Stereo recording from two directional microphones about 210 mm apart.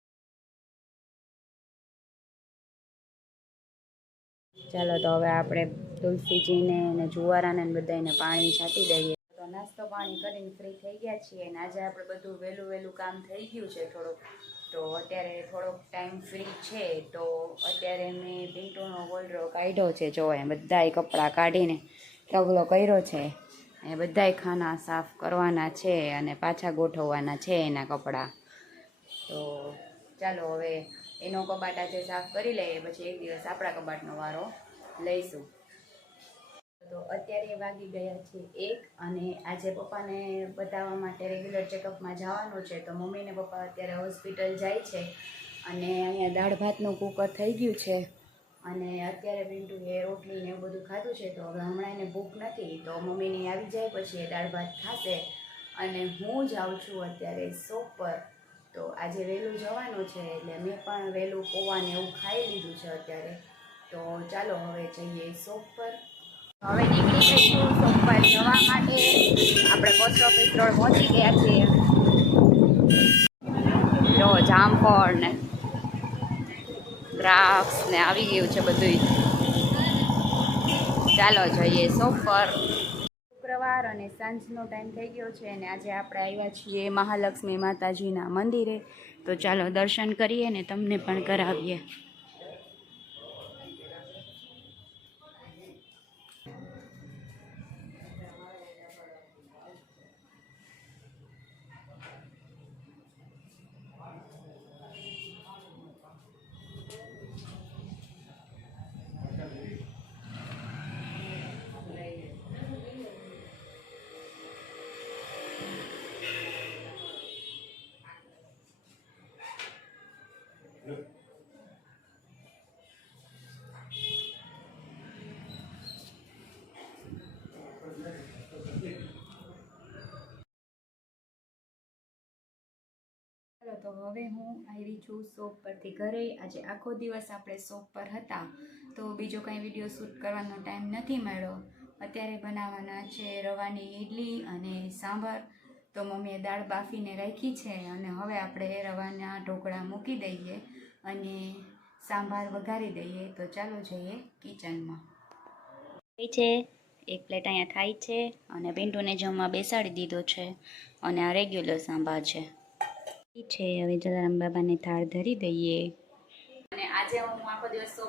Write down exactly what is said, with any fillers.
ચાલો તો હવે આપણે તુલસીજીને અને જુવારાને બધાને પાણી છાંટી દઈએ. તો નાસ્તો પાણી કરીને ફ્રી થઈ ગયા છીએ અને આજે આપણે બધું વહેલું વહેલું કામ થઈ ગયું છે થોડુંક. તો અત્યારે થોડોક ટાઈમ ફ્રી છે તો અત્યારે મેં પિન્ટુનો વોલડ્રો કાઢ્યો છે. જો એ બધાય કપડાં કાઢીને ઢગલો કર્યો છે. એ બધાય ખાના સાફ કરવાના છે અને પાછા ગોઠવવાના છે એના કપડાં. તો ચાલો હવે એનો કબાટ આજે સાફ કરી લઈએ, પછી એક દિવસ આપણા કબાટનો વારો લઈશું. તો અત્યારે વાગી ગયા છે એક અને આજે પપ્પાને બતાવવા માટે રેગ્યુલર ચેકઅપમાં જવાનું છે. તો મમ્મી ને પપ્પા અત્યારે હોસ્પિટલ જાય છે અને અહીંયા દાળ ભાતનું કુકર થઈ ગયું છે અને અત્યારે પિન્ટુએ રોટલી ને એવું બધું ખાધું છે. તો હવે હમણાં એને ભૂખ નથી તો મમ્મીની આવી જાય પછી એ દાળ ભાત ખાશે અને હું જાઉં છું અત્યારે શોપ પર. તો આજે વહેલું જવાનું છે એટલે મેં પણ વહેલું પૌવાને એવું ખાઈ લીધું છે અત્યારે. તો ચાલો હવે જઈએ શોપ પર. હવે નીકળી જઈશું શોપ પર જવા માટે. આપણે પોસ્ટ ઓફિસ રોડ પહોંચી ગયા છીએ. જો જામફળ ને દ્રાક્ષ ને આવી ગયું છે બધું. ચાલો જઈએ શોપ પર. શુક્રવાર અને સાંજનો ટાઈમ થઈ ગયો છે અને આજે આપણે આવ્યા છીએ મહાલક્ષ્મી માતાજીના મંદિરે. તો ચાલો દર્શન કરીએ ને તમને પણ કરાવીએ. તો હવે હું આવી છું શોપ પરથી ઘરે. આજે આખો દિવસ આપણે શોપ પર હતા તો બીજો કાંઈ વિડીયો શૂટ કરવાનો ટાઈમ નથી મળ્યો. અત્યારે બનાવવાના છે રવાની ઇડલી અને સાંભાર. તો મમ્મીએ દાળ બાફીને રાખી છે અને હવે આપણે રવાના ઢોકળા મૂકી દઈએ અને સાંભાર વઘારી દઈએ. તો ચાલો જઈએ કિચનમાં. એ છે એક પ્લેટ અહીંયા થાય છે અને પિન્ટુને જમવા બેસાડી દીધો છે અને આ રેગ્યુલર સાંભાર છે. છે હવે જલારામ બાબાને થાળ ધરી દઈએ. અને આજે હું આખો દિવસ શોપ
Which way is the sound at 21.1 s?
5° left (ahead or behind).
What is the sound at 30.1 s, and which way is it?
A woman's voice, centre (ahead or behind).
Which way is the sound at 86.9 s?
10° left (ahead or behind).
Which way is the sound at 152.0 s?
10° right (ahead or behind).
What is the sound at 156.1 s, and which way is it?
Speech, centre (ahead or behind).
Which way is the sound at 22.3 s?
15° right (ahead or behind).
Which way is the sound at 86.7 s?
5° right (ahead or behind).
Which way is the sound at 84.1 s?
Centre (ahead or behind).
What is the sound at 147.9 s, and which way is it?
Speech, 5° right (ahead or behind).